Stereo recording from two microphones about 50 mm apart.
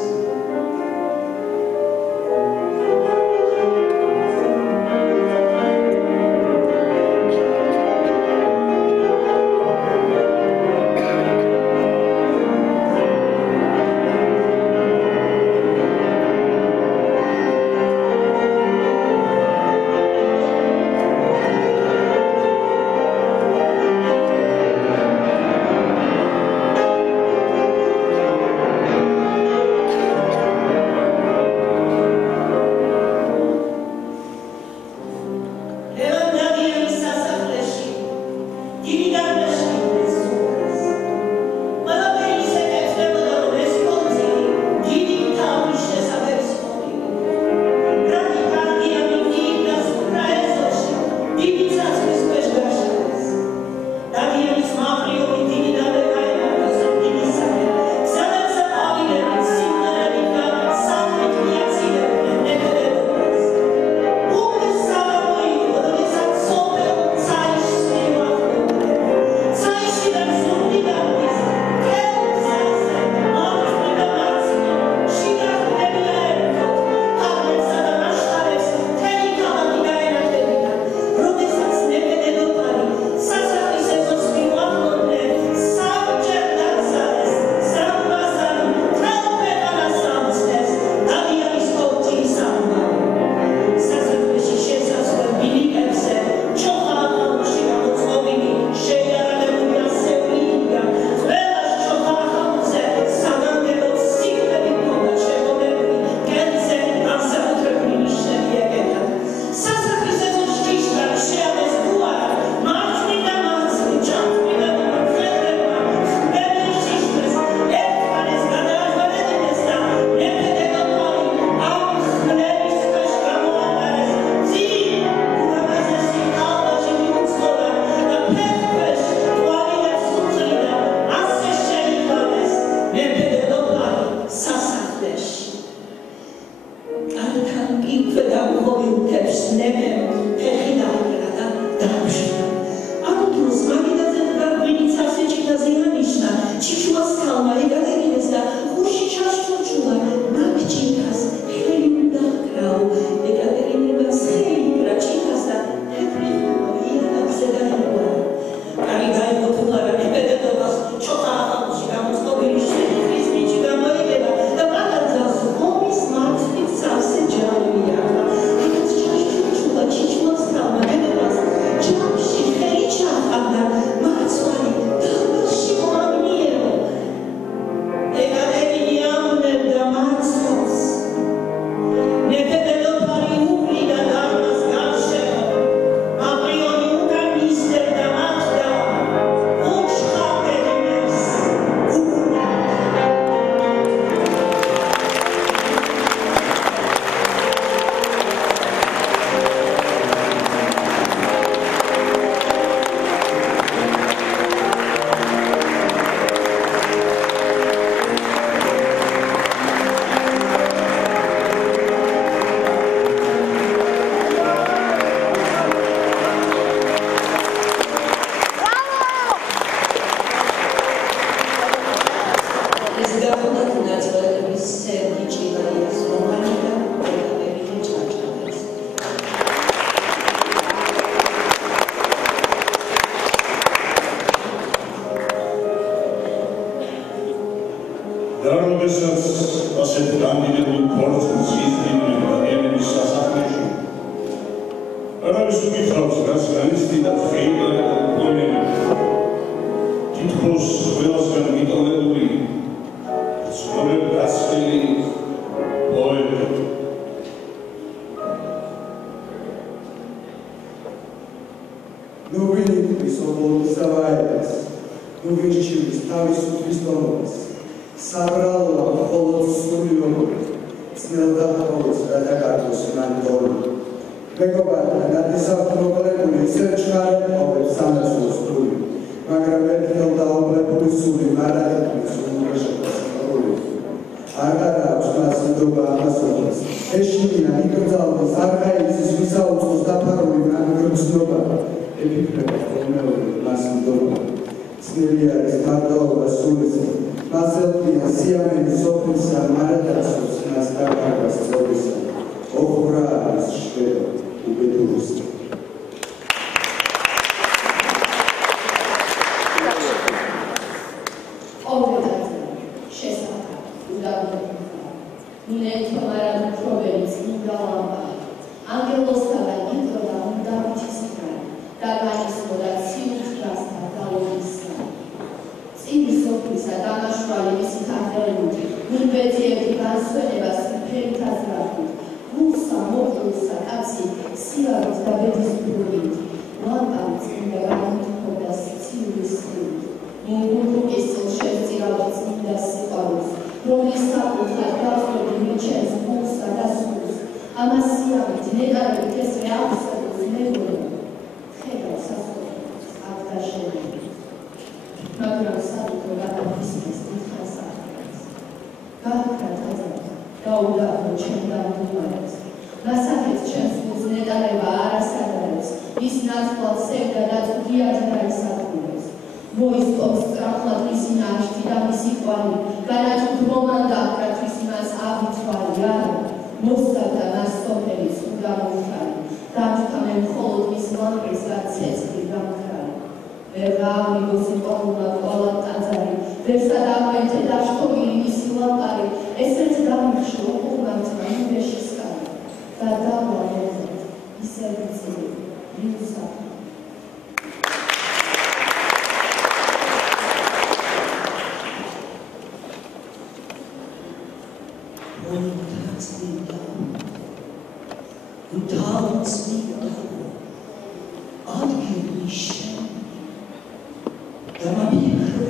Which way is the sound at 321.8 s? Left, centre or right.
Centre.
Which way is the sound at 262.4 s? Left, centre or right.
Centre.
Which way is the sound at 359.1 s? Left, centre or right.
Centre.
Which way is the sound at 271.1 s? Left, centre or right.
Centre.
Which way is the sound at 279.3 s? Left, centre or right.
Centre.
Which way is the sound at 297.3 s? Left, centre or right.
Centre.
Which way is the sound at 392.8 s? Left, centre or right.
Centre.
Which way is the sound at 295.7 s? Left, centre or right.
Centre.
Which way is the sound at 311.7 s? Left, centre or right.
Centre.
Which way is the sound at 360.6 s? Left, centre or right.
Centre.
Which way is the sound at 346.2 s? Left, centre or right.
Centre.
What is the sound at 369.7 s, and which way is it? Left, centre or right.
Speech, centre.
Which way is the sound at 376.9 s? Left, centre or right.
Centre.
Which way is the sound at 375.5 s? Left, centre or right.
Centre.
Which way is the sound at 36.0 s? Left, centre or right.
Centre.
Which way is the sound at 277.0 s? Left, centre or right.
Centre.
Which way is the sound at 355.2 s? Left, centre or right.
Centre.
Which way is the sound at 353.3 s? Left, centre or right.
Centre.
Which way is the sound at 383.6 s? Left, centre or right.
Centre.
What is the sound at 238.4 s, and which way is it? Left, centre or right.
Music, centre.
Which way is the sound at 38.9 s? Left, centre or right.
Centre.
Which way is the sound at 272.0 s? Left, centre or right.
Left.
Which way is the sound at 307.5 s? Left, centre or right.
Centre.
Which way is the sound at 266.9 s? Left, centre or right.
Centre.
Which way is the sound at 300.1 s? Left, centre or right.
Centre.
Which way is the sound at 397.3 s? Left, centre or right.
Centre.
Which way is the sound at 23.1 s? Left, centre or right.
Centre.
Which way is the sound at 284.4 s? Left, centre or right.
Centre.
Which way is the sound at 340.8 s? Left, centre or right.
Centre.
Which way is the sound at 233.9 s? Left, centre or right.
Left.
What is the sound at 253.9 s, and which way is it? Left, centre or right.
Music, centre.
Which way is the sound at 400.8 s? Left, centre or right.
Centre.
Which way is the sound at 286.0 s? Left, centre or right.
Centre.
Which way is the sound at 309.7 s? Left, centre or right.
Centre.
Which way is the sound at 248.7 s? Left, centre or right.
Centre.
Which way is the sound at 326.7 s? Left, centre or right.
Centre.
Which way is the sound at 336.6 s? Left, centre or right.
Centre.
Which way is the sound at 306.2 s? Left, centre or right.
Centre.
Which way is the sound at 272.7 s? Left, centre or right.
Centre.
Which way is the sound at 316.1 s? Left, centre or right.
Centre.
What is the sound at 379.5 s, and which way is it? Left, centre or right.
Speech, centre.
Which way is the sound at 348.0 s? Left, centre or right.
Centre.